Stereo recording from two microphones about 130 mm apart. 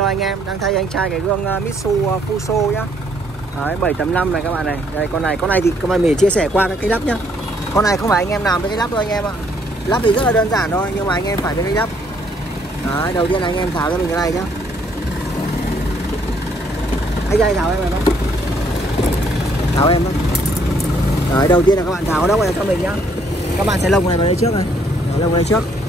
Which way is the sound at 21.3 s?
30° left (ahead or behind).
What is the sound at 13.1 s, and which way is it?
Speech, 40° left (ahead or behind).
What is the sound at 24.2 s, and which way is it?
Speech, 45° left (ahead or behind).